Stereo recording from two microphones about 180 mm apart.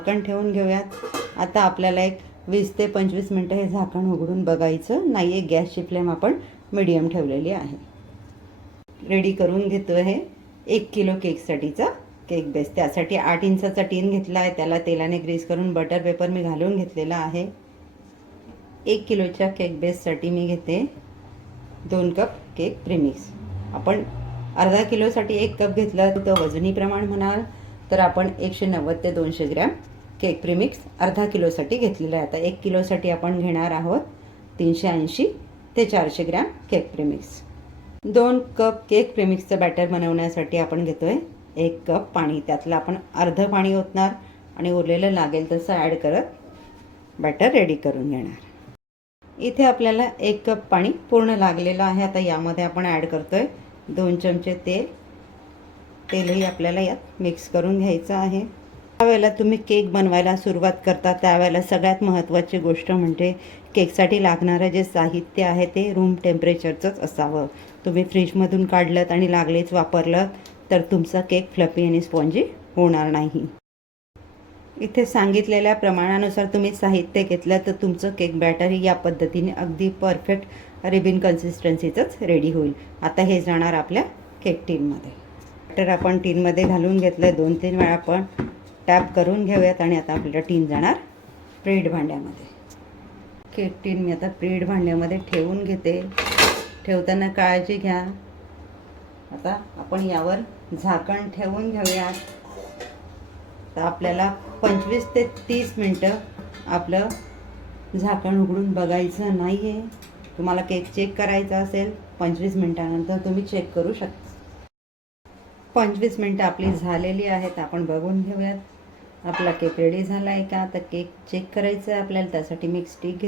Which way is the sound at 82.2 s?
50° right (ahead or behind).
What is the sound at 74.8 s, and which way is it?
A woman's voice, 50° right (ahead or behind).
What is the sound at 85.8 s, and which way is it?
Speech, 50° left (ahead or behind).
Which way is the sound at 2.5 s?
30° right (ahead or behind).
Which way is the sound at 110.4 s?
40° right (ahead or behind).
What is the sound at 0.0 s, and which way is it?
A woman's voice, 40° right (ahead or behind).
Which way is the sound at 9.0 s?
40° right (ahead or behind).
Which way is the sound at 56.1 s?
50° left (ahead or behind).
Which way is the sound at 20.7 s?
40° right (ahead or behind).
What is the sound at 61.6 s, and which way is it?
Speech, 45° left (ahead or behind).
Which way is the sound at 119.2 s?
55° right (ahead or behind).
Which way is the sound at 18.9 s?
35° right (ahead or behind).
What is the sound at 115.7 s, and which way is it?
A woman's voice, 45° right (ahead or behind).